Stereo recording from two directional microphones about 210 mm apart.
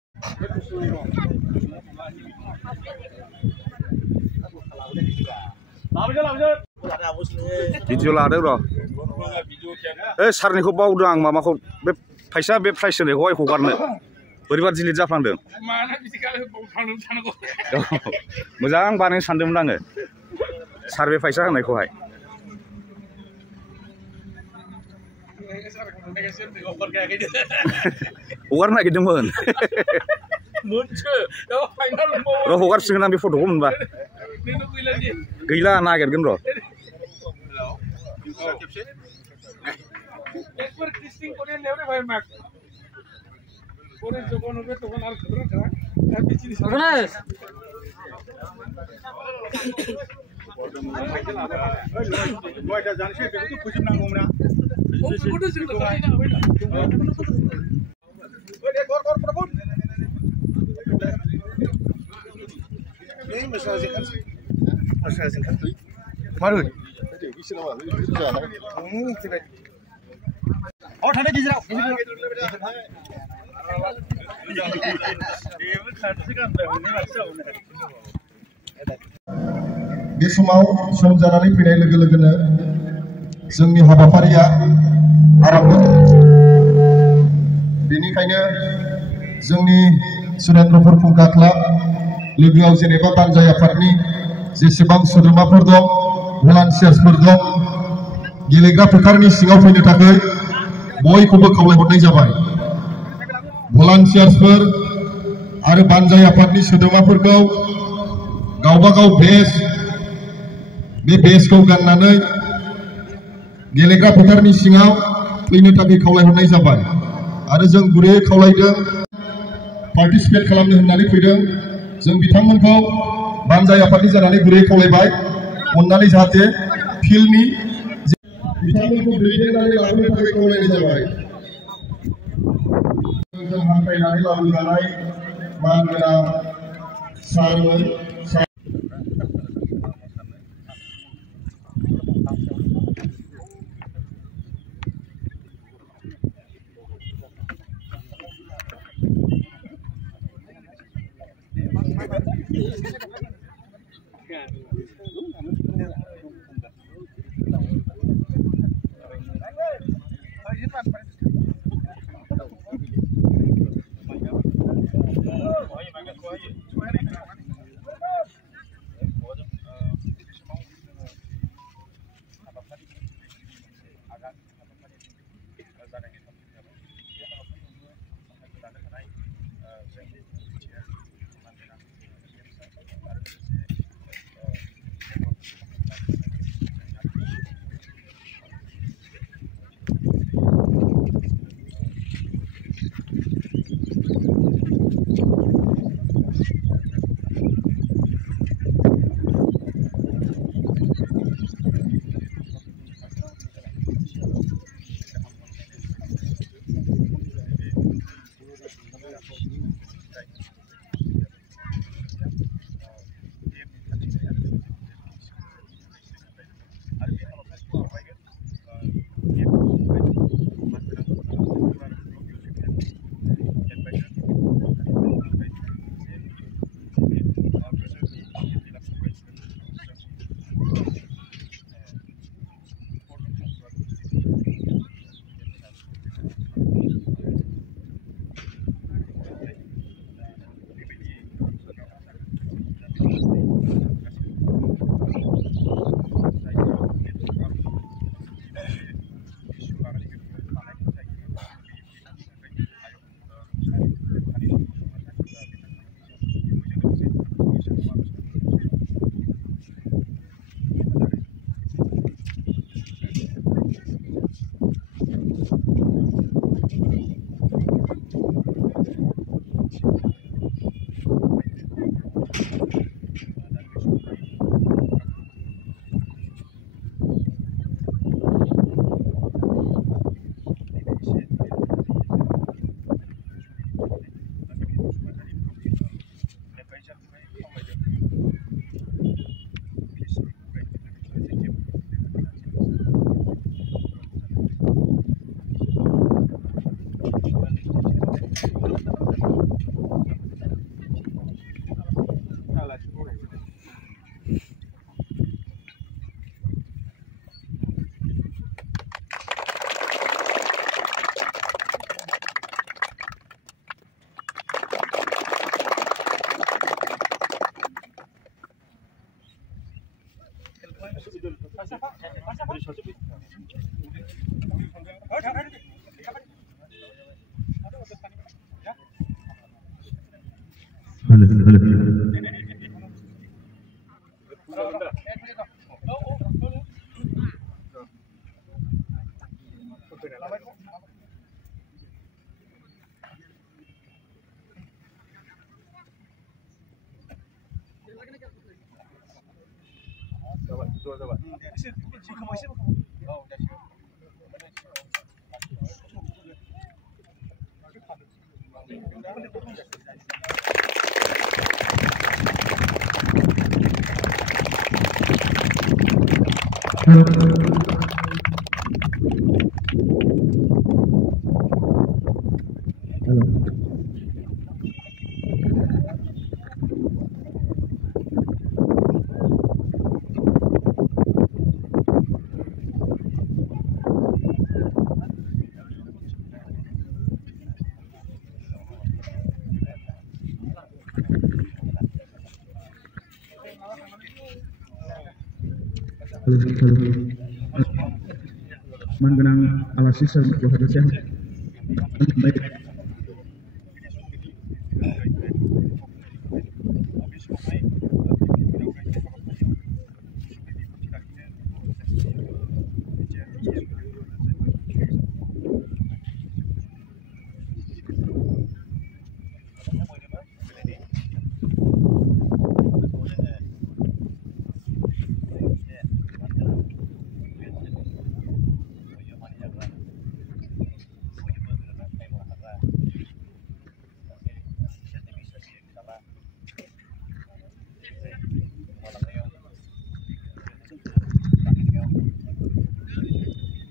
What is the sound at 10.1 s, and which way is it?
A man's voice, centre (ahead or behind).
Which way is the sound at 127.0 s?
Centre (ahead or behind).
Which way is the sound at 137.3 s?
50° right (ahead or behind).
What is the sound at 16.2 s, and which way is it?
A man's voice, 40° right (ahead or behind).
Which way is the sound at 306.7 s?
60° right (ahead or behind).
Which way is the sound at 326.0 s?
40° left (ahead or behind).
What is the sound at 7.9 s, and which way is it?
A man's voice, 5° left (ahead or behind).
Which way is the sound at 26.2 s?
10° left (ahead or behind).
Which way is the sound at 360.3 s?
45° left (ahead or behind).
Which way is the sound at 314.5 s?
Centre (ahead or behind).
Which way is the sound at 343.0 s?
60° right (ahead or behind).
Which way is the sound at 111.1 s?
40° right (ahead or behind).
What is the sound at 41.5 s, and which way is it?
A man's voice, 20° right (ahead or behind).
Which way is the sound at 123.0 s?
5° right (ahead or behind).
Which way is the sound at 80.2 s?
10° right (ahead or behind).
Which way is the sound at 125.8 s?
15° right (ahead or behind).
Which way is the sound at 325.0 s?
40° left (ahead or behind).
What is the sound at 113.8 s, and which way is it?
A man's voice, 45° right (ahead or behind).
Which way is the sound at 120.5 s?
30° left (ahead or behind).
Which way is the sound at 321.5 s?
30° left (ahead or behind).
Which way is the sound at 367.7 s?
10° left (ahead or behind).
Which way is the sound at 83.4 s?
Centre (ahead or behind).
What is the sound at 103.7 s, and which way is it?
A man's voice, 30° right (ahead or behind).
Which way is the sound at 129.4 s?
50° left (ahead or behind).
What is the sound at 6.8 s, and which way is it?
Speech, 25° left (ahead or behind).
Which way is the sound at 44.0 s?
10° left (ahead or behind).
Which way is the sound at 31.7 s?
20° right (ahead or behind).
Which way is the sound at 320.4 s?
10° left (ahead or behind).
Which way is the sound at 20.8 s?
Centre (ahead or behind).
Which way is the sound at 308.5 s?
Centre (ahead or behind).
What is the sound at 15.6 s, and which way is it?
A man's voice, 30° right (ahead or behind).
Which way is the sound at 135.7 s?
15° right (ahead or behind).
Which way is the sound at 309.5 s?
20° left (ahead or behind).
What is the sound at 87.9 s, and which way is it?
A man's voice, 10° right (ahead or behind).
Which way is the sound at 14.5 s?
Centre (ahead or behind).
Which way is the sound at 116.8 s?
30° right (ahead or behind).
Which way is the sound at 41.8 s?
10° right (ahead or behind).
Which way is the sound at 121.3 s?
55° left (ahead or behind).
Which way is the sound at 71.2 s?
55° right (ahead or behind).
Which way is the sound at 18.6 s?
5° left (ahead or behind).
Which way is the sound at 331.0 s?
45° left (ahead or behind).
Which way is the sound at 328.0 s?
35° left (ahead or behind).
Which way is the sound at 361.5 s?
45° left (ahead or behind).